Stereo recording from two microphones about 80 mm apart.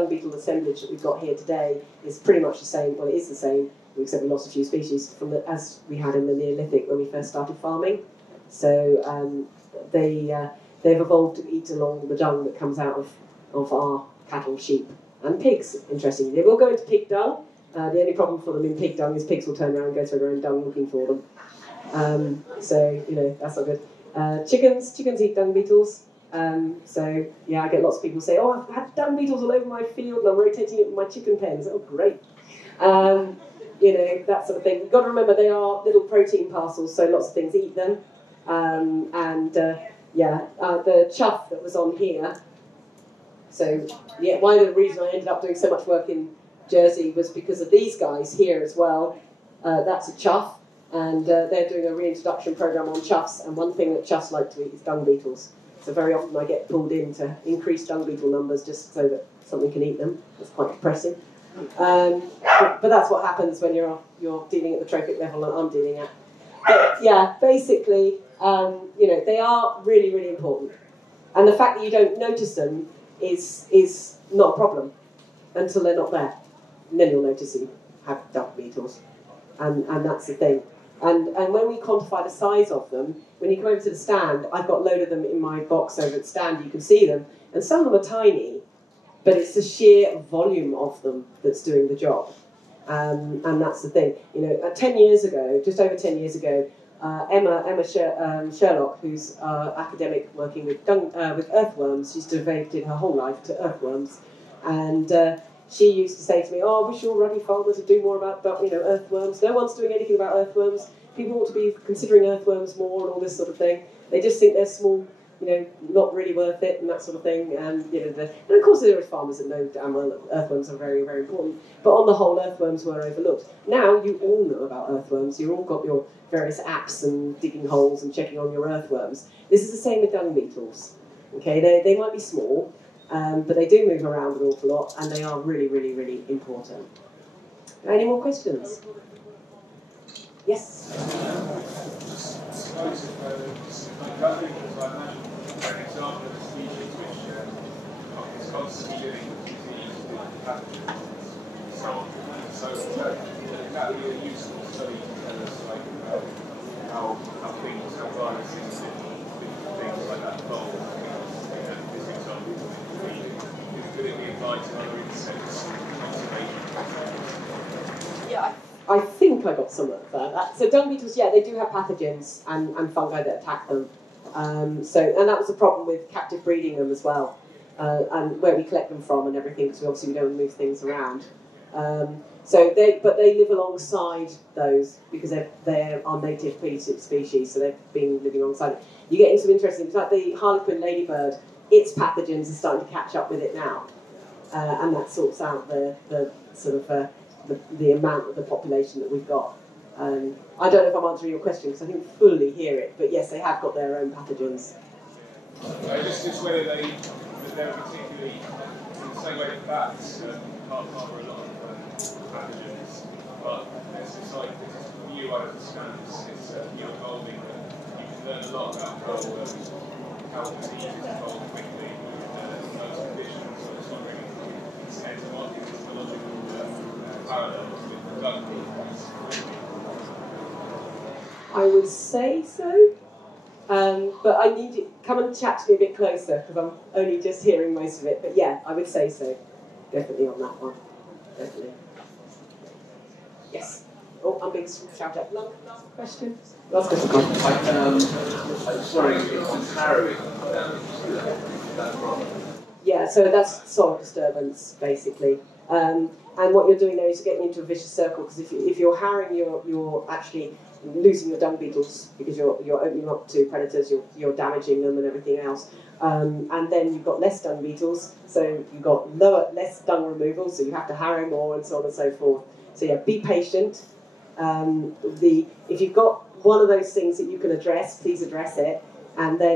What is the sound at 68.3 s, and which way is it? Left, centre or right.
Speech, centre.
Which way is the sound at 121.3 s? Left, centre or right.
Centre.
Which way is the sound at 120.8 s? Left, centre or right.
Centre.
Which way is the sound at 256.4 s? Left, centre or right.
Centre.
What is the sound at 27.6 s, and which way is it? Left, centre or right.
Speech, centre.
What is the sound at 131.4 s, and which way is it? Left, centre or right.
Speech, centre.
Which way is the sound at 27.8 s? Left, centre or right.
Centre.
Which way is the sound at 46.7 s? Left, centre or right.
Centre.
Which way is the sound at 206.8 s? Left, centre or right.
Centre.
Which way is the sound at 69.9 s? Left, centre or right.
Centre.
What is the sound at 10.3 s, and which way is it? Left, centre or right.
Speech, centre.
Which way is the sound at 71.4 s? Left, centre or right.
Centre.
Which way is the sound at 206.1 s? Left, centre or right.
Centre.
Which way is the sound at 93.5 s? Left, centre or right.
Centre.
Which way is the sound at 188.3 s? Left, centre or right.
Centre.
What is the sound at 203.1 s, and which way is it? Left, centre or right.
Speech, centre.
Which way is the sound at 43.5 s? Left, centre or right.
Centre.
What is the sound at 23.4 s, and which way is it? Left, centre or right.
Speech, centre.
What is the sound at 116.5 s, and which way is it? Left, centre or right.
Speech, centre.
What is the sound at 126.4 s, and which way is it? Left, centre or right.
Speech, centre.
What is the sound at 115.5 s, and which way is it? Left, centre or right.
Speech, centre.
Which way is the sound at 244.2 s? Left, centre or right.
Centre.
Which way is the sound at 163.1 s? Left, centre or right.
Centre.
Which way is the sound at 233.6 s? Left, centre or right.
Centre.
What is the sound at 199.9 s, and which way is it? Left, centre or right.
Speech, centre.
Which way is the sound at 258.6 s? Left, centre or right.
Centre.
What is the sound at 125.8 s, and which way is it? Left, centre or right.
Speech, centre.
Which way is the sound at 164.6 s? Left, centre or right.
Centre.